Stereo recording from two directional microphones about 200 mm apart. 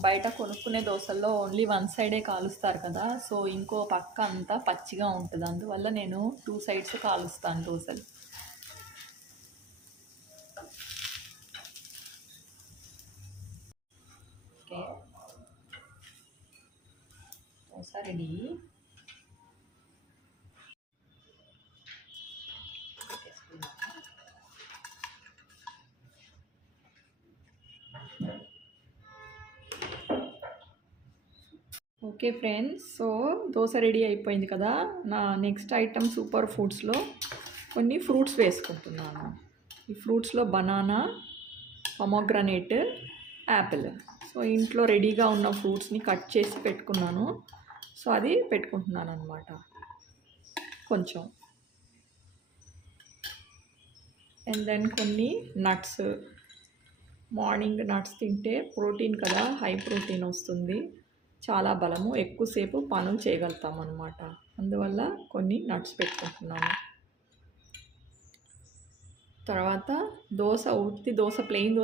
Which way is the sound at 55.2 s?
35° right (ahead or behind).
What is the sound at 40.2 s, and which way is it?
Speech, 35° right (ahead or behind).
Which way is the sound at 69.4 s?
35° right (ahead or behind).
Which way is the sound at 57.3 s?
30° right (ahead or behind).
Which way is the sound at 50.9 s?
35° right (ahead or behind).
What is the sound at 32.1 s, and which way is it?
Speech, 30° right (ahead or behind).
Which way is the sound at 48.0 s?
35° right (ahead or behind).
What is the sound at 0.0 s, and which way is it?
Speech, 25° right (ahead or behind).